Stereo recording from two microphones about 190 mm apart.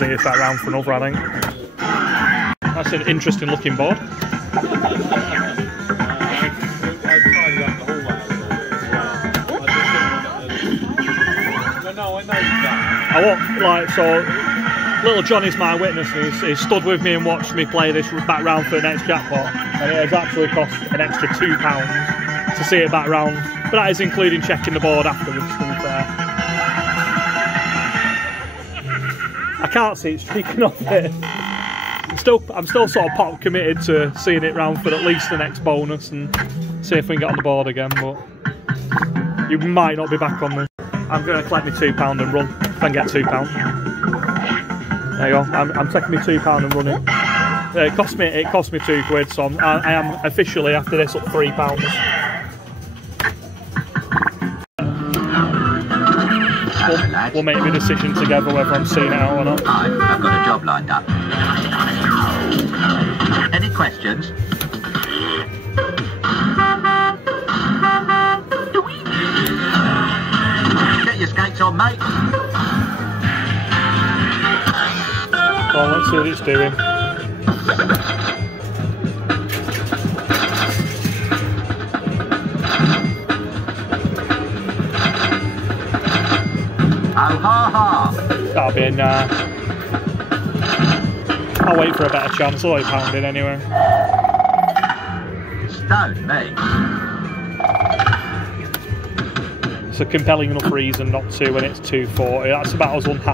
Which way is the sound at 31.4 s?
Centre (ahead or behind).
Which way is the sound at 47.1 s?
5° left (ahead or behind).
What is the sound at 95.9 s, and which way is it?
Speech, 5° left (ahead or behind).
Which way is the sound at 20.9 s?
5° right (ahead or behind).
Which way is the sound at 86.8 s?
5° left (ahead or behind).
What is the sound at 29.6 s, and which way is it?
Music, 5° left (ahead or behind).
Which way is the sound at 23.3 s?
5° right (ahead or behind).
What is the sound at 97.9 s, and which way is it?
Music, centre (ahead or behind).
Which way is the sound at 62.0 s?
Centre (ahead or behind).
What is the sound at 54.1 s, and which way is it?
Music, centre (ahead or behind).